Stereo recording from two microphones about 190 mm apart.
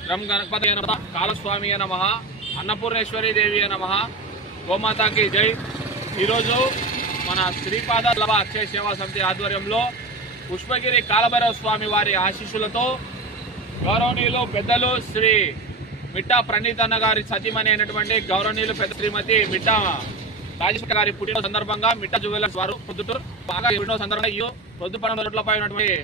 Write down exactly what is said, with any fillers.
ब्रह्म गणपतये नमः, कालस्वामिये नमः, अन्नपूर्णेश्वरी देविये नमः, गोमाता की जय। ఈరోజు మన శ్రీపాద లవ అక్షయ సేవా సమితి ఆధ్వర్యంలో పుష్పగిరి కాలభైరవ స్వామి వారి ఆశీస్సులతో గౌరవనీయులు పెద్దలు శ్రీ మిట్టా ప్రణీతన్న గారి సతీమణి అయినటువంటి గౌరవనీయులు పెద్ద శ్రీమతి మిట్టా రాజేశ్వరి గారి పుట్టిన సందర్భంగా మిట్టా జ్యువెలర్స్ వారు పొద్దుటూరు బాగా ఎన్నో సందర్భంగా పొద్దుపన్న రోడ్లపై ఉన్నటువంటి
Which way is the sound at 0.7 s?
35° left (ahead or behind).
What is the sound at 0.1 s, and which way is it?
Speech, 25° left (ahead or behind).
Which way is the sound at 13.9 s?
30° left (ahead or behind).